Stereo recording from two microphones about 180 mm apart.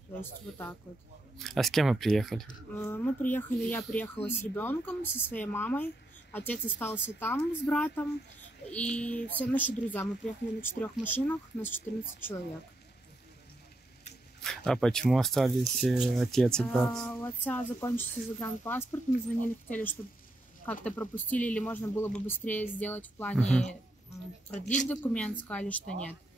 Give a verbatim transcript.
То есть вот так вот. А с кем вы приехали? Мы приехали, я приехала с ребенком, со своей мамой. Отец остался там с братом. И все наши друзья. Мы приехали на четырех машинах, у нас четырнадцать человек. А почему остались отец и брат? А, у отца закончился загранпаспорт. Мы звонили, хотели, чтобы как-то пропустили, или можно было бы быстрее сделать в плане uh-huh. продлить документ, сказали, что нет.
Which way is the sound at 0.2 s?
15° left (ahead or behind).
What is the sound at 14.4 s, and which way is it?
Speech, centre (ahead or behind).